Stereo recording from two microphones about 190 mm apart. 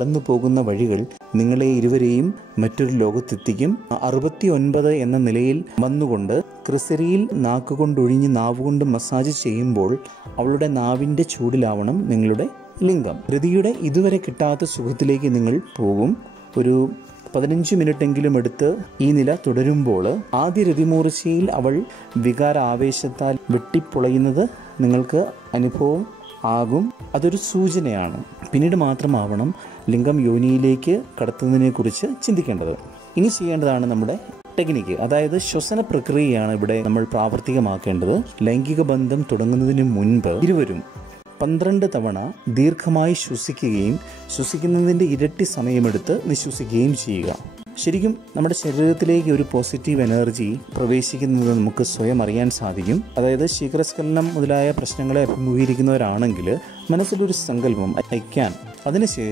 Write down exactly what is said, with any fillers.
കടന്നു പോകുന്ന വഴികൾ നിങ്ങളെ ഇരുവരെയും മറ്റൊരു ലോകത്തെത്തിക്കും. അറുപത്തി ഒൻപത് എന്ന നിലയിൽ വന്നുകൊണ്ട് ക്രിസരിയിൽ നാക്കുകൊണ്ടൊഴിഞ്ഞ് നാവുകൊണ്ട് മസാജ് ചെയ്യുമ്പോൾ അവളുടെ നാവിൻ്റെ ചൂടിലാവണം നിങ്ങളുടെ ലിംഗം. രതിയുടെ ഇതുവരെ കിട്ടാത്ത സുഖത്തിലേക്ക് നിങ്ങൾ പോകും. ഒരു പതിനഞ്ച് മിനിറ്റെങ്കിലും എടുത്ത് ഈ നില തുടരുമ്പോൾ ആദ്യ രതിമൂർച്ചയിൽ അവൾ വികാര ആവേശത്താൽ വെട്ടിപ്പൊളയുന്നത് നിങ്ങൾക്ക് അനുഭവം ആകും. അതൊരു സൂചനയാണ്. പിന്നീട് മാത്രമാവണം ലിംഗം യോനിയിലേക്ക് കടത്തുന്നതിനെ കുറിച്ച് ചിന്തിക്കേണ്ടത്. ഇനി ചെയ്യേണ്ടതാണ് നമ്മുടെ ടെക്നിക്ക്, അതായത് ശ്വസന പ്രക്രിയയാണ് ഇവിടെ നമ്മൾ പ്രാവർത്തികമാക്കേണ്ടത്. ലൈംഗിക ബന്ധം തുടങ്ങുന്നതിന് മുൻപ് ഇരുവരും പന്ത്രണ്ട് തവണ ദീർഘമായി ശ്വസിക്കുകയും ശ്വസിക്കുന്നതിൻ്റെ ഇരട്ടി സമയമെടുത്ത് നിശ്വസിക്കുകയും ചെയ്യുക. ശരിക്കും നമ്മുടെ ശരീരത്തിലേക്ക് ഒരു പോസിറ്റീവ് എനർജി പ്രവേശിക്കുന്നത് നമുക്ക് സ്വയം അറിയാൻ സാധിക്കും. അതായത് ശീഘ്രസ്ഖലനം മുതലായ പ്രശ്നങ്ങളെ അഭിമുഖീകരിക്കുന്നവരാണെങ്കിൽ മനസ്സിലൊരു സങ്കല്പം ഐ ക്യാൻ, അതിനുശേഷം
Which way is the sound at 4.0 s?
45° right (ahead or behind).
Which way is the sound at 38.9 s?
55° right (ahead or behind).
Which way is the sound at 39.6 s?
40° right (ahead or behind).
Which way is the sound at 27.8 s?
45° right (ahead or behind).